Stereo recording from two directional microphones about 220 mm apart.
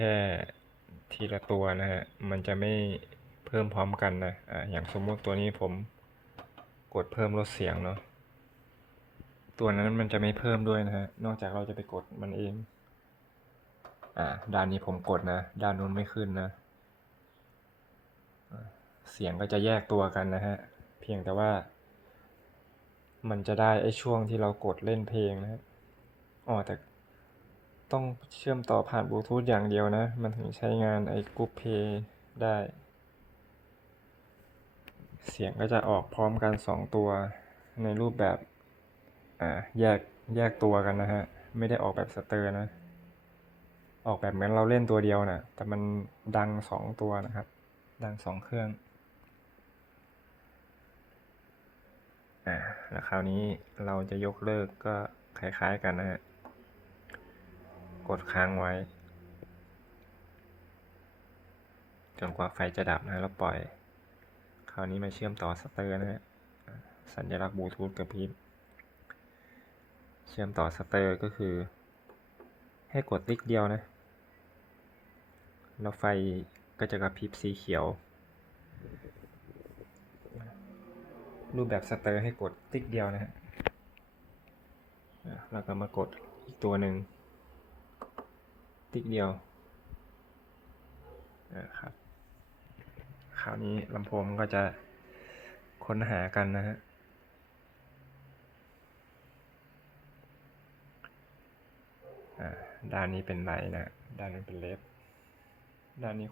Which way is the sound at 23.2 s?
Centre (ahead or behind).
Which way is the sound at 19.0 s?
15° right (ahead or behind).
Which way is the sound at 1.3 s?
Centre (ahead or behind).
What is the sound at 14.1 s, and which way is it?
Speech, 20° right (ahead or behind).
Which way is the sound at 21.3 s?
Centre (ahead or behind).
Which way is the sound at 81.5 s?
5° right (ahead or behind).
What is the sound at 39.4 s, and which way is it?
Speech, 5° right (ahead or behind).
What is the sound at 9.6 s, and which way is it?
Speech, 5° right (ahead or behind).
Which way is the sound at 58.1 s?
5° left (ahead or behind).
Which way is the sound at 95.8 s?
5° right (ahead or behind).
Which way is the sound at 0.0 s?
Centre (ahead or behind).